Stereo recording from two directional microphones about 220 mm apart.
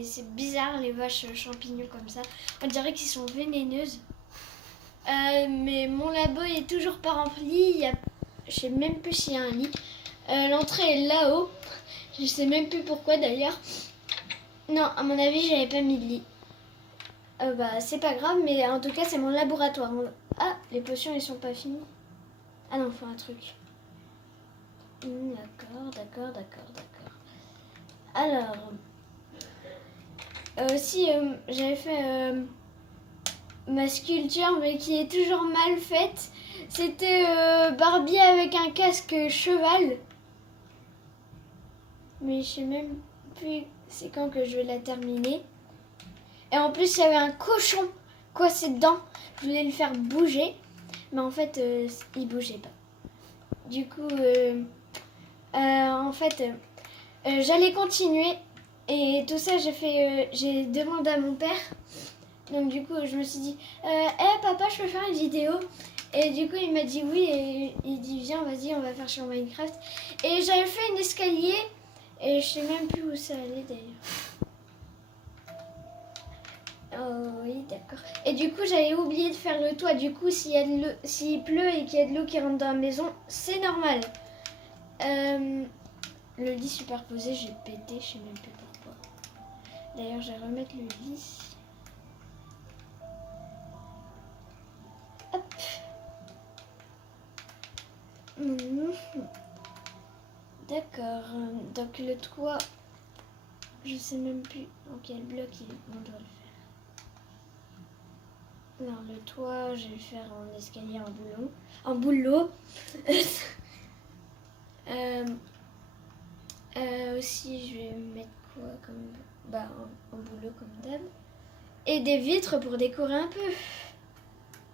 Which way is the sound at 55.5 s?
20° left (ahead or behind).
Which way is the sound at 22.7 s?
20° left (ahead or behind).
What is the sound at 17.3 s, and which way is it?
A woman's voice, 20° left (ahead or behind).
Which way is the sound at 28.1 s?
15° left (ahead or behind).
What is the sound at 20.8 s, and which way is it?
Child singing, 20° left (ahead or behind).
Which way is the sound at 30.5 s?
20° left (ahead or behind).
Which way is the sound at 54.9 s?
20° left (ahead or behind).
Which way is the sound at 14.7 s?
20° left (ahead or behind).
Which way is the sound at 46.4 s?
20° left (ahead or behind).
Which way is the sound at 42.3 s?
20° left (ahead or behind).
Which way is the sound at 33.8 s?
20° left (ahead or behind).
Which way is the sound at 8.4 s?
15° left (ahead or behind).